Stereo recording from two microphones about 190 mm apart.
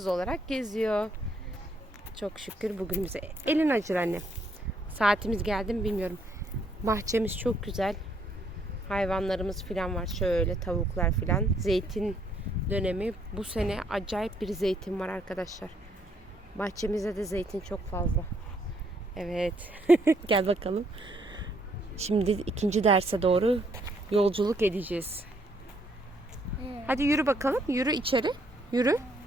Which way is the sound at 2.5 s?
5° right (ahead or behind).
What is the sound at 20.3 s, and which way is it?
Speech, 30° right (ahead or behind).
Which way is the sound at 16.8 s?
15° left (ahead or behind).